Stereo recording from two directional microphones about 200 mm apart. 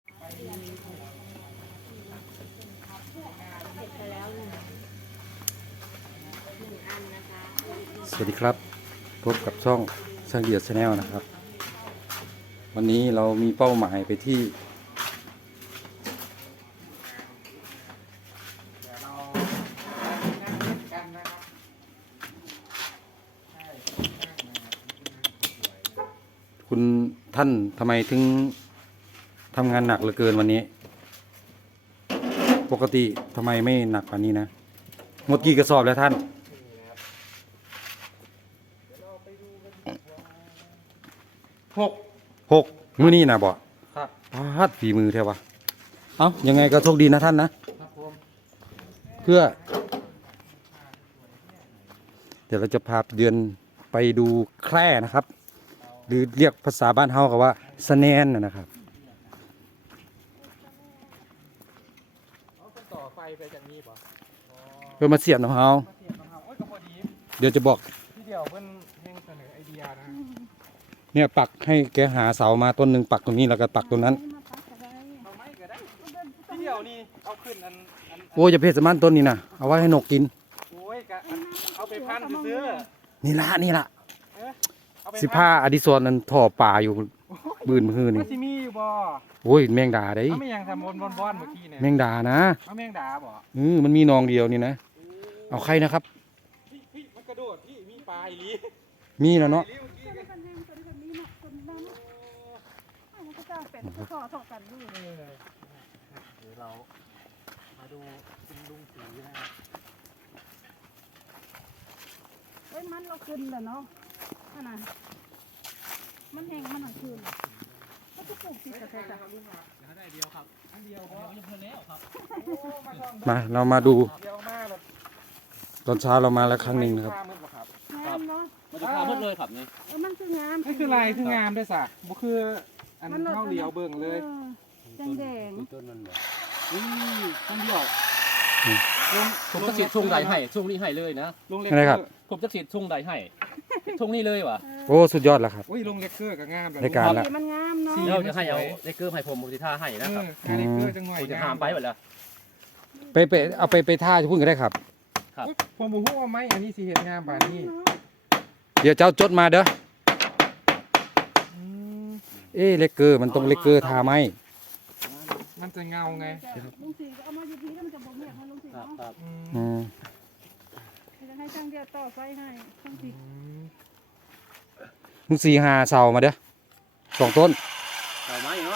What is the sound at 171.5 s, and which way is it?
Speech, 50° right (ahead or behind).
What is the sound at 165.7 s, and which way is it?
Speech, 55° right (ahead or behind).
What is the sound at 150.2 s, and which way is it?
Speech, 45° right (ahead or behind).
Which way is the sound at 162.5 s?
10° right (ahead or behind).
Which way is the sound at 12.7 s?
25° right (ahead or behind).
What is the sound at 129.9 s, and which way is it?
Speech, 55° right (ahead or behind).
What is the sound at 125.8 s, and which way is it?
Speech, 20° right (ahead or behind).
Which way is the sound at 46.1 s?
25° right (ahead or behind).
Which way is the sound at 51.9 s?
15° right (ahead or behind).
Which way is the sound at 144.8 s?
10° right (ahead or behind).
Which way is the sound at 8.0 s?
10° right (ahead or behind).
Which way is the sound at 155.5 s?
60° right (ahead or behind).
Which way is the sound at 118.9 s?
55° left (ahead or behind).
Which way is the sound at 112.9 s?
15° right (ahead or behind).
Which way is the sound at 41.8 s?
5° left (ahead or behind).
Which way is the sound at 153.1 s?
20° right (ahead or behind).